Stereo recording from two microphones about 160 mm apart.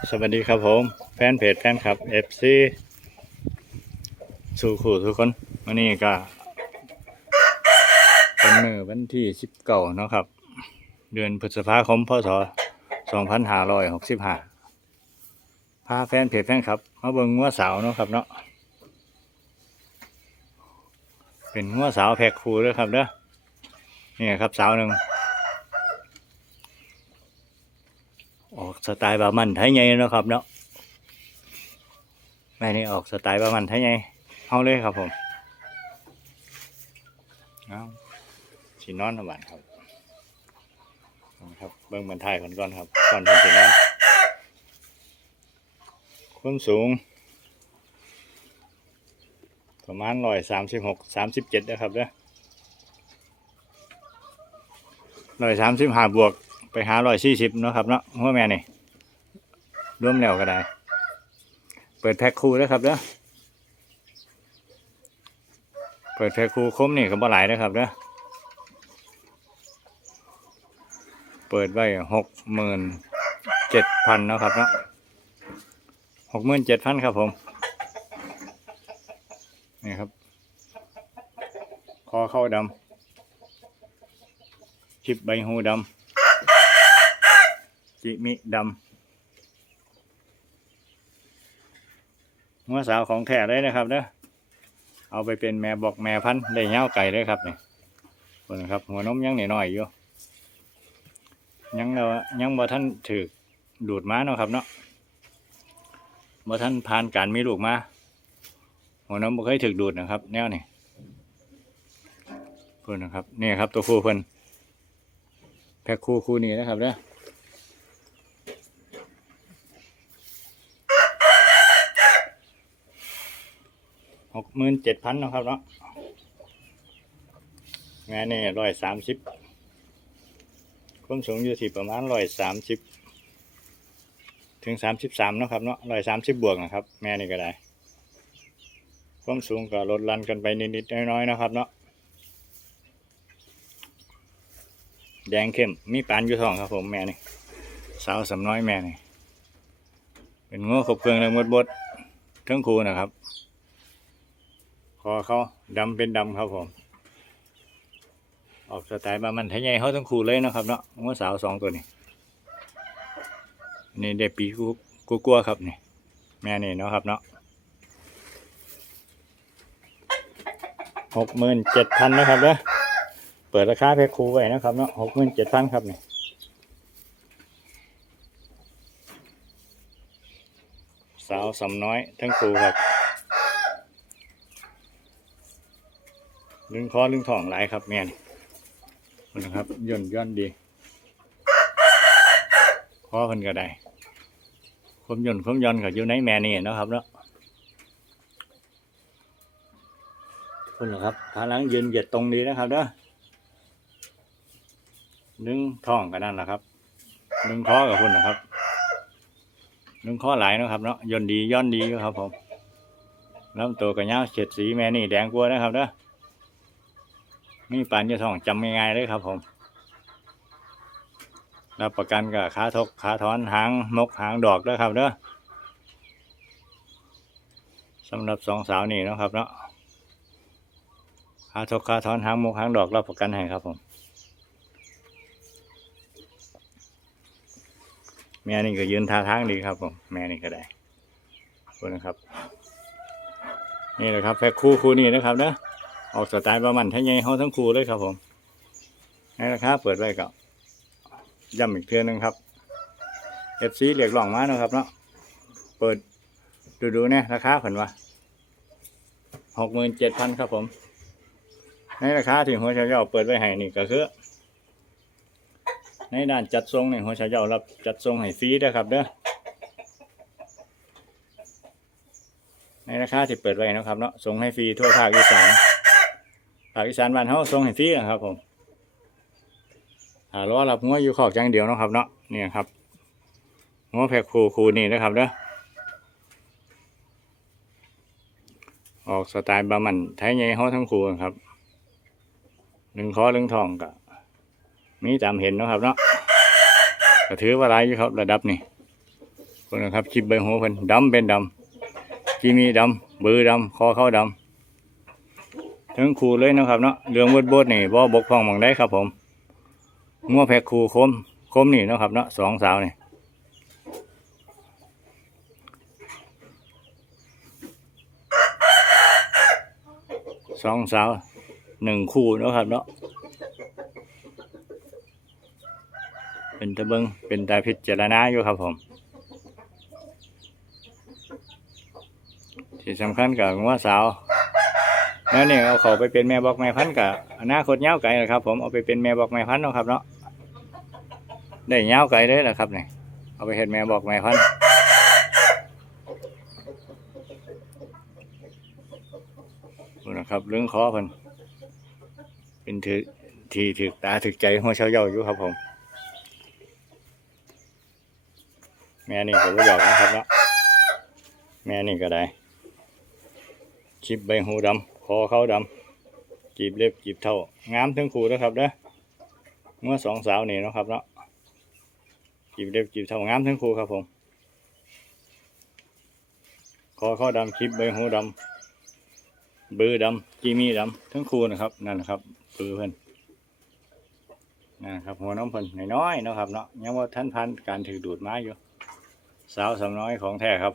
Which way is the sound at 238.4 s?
Centre (ahead or behind).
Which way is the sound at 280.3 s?
40° left (ahead or behind).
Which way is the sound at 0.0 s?
10° left (ahead or behind).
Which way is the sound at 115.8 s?
15° left (ahead or behind).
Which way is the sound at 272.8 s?
25° left (ahead or behind).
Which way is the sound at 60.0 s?
15° left (ahead or behind).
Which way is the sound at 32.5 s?
15° left (ahead or behind).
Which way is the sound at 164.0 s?
5° left (ahead or behind).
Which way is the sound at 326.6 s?
10° left (ahead or behind).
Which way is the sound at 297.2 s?
10° left (ahead or behind).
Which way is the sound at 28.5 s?
10° left (ahead or behind).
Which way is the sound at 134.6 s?
5° left (ahead or behind).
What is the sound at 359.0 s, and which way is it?
Chicken, 5° left (ahead or behind).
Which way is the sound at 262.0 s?
25° left (ahead or behind).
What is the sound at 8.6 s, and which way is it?
Speech, 20° left (ahead or behind).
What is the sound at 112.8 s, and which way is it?
Speech, 5° left (ahead or behind).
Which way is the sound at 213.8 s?
5° right (ahead or behind).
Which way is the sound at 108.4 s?
Centre (ahead or behind).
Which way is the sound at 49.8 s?
5° left (ahead or behind).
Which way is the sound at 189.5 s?
15° left (ahead or behind).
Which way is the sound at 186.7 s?
10° left (ahead or behind).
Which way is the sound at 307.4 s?
15° left (ahead or behind).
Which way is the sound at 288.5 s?
Centre (ahead or behind).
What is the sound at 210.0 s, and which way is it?
Speech, centre (ahead or behind).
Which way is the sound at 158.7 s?
Centre (ahead or behind).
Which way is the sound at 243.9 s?
25° left (ahead or behind).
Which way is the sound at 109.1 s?
5° right (ahead or behind).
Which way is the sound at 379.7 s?
Centre (ahead or behind).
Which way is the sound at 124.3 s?
10° left (ahead or behind).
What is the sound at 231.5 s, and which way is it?
Speech, centre (ahead or behind).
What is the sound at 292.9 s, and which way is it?
Speech, centre (ahead or behind).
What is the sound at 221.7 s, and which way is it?
Speech, 5° right (ahead or behind).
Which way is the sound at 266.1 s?
30° left (ahead or behind).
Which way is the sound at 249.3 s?
20° left (ahead or behind).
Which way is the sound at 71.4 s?
5° left (ahead or behind).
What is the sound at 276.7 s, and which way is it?
Speech, 30° left (ahead or behind).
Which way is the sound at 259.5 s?
30° left (ahead or behind).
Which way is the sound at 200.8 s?
25° right (ahead or behind).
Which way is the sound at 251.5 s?
20° left (ahead or behind).